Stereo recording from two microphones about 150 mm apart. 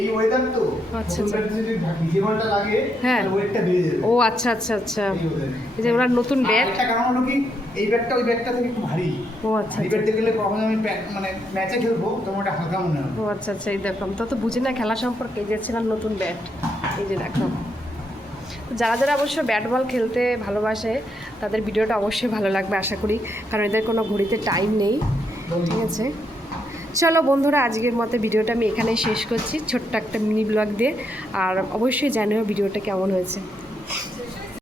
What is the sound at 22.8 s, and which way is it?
A woman's voice, 15° right (ahead or behind).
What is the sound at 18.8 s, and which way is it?
A woman's voice, centre (ahead or behind).